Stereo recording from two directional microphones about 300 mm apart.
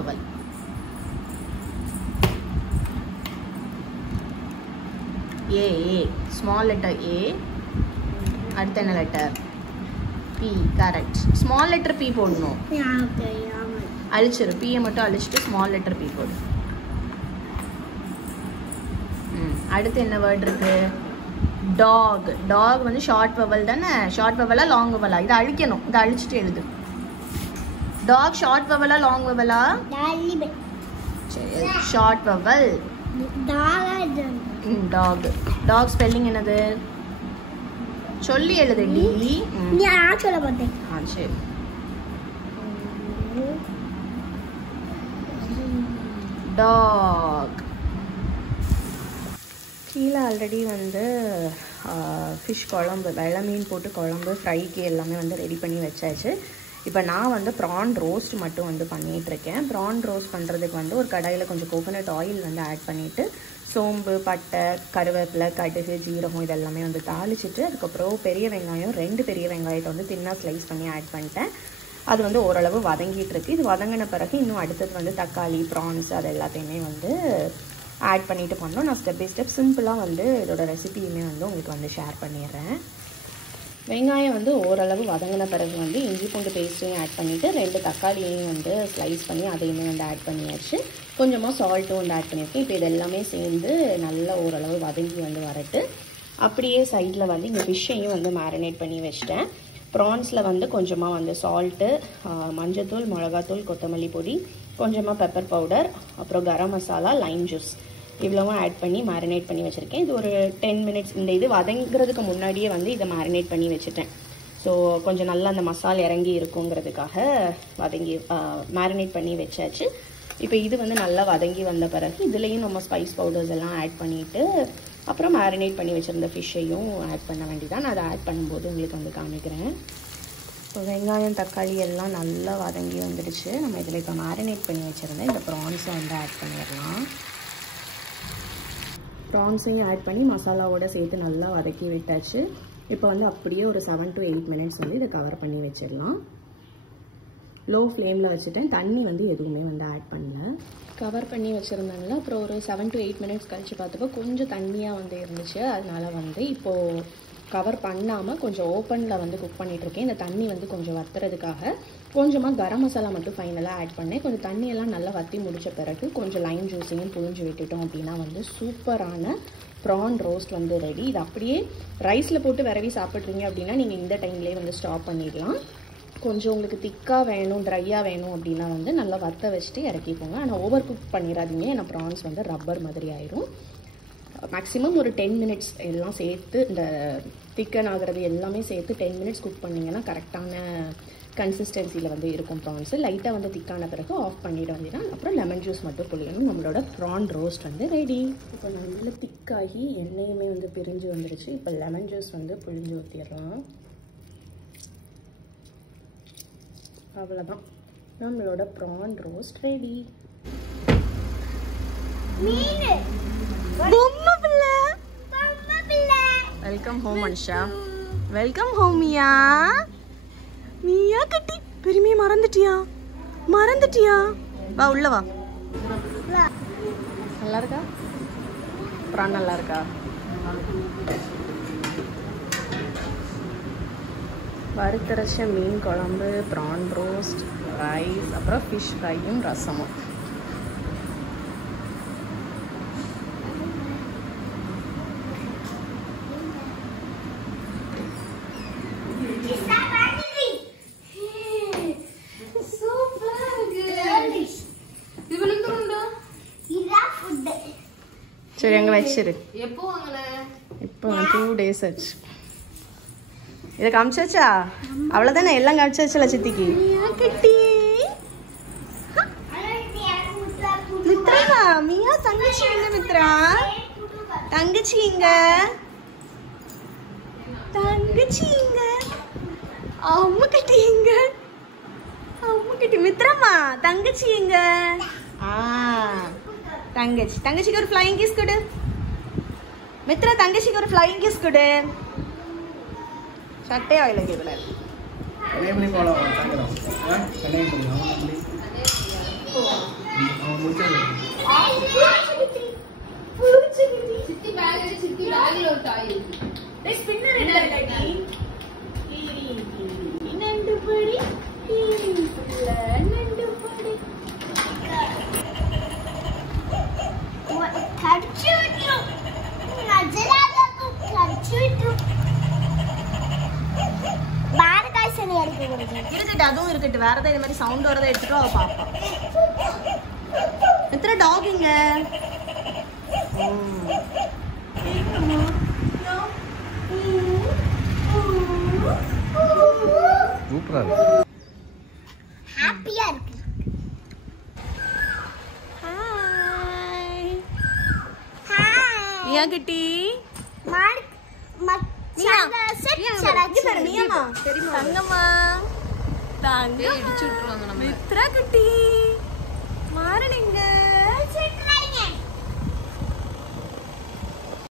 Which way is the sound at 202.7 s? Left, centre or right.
Left.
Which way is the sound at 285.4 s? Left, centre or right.
Centre.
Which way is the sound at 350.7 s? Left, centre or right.
Centre.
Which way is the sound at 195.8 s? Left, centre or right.
Centre.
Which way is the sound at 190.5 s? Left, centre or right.
Centre.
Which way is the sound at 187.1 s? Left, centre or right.
Centre.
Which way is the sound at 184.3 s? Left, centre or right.
Centre.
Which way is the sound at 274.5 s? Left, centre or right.
Centre.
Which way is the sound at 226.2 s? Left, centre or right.
Left.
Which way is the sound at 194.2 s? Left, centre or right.
Centre.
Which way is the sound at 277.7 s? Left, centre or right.
Centre.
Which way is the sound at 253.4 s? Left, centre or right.
Centre.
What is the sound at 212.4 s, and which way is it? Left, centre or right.
Speech, left.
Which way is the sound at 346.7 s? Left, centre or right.
Centre.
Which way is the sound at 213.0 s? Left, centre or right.
Centre.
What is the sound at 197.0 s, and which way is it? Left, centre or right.
Speech, left.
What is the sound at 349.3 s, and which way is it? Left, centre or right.
A woman's voice, centre.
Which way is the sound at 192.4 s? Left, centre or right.
Centre.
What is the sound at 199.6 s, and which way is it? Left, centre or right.
A woman's voice, left.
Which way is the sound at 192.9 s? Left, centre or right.
Centre.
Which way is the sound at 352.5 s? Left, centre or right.
Centre.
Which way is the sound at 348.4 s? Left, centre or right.
Centre.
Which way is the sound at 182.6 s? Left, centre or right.
Centre.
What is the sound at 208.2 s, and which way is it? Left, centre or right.
Speech, left.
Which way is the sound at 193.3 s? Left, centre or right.
Centre.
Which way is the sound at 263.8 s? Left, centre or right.
Centre.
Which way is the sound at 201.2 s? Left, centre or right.
Centre.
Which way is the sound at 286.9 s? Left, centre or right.
Centre.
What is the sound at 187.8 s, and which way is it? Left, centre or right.
Speech, centre.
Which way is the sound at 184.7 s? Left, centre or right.
Centre.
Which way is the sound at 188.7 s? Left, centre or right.
Centre.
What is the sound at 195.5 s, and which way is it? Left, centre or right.
Speech, centre.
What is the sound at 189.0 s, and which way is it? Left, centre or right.
Speech, centre.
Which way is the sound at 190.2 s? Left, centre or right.
Centre.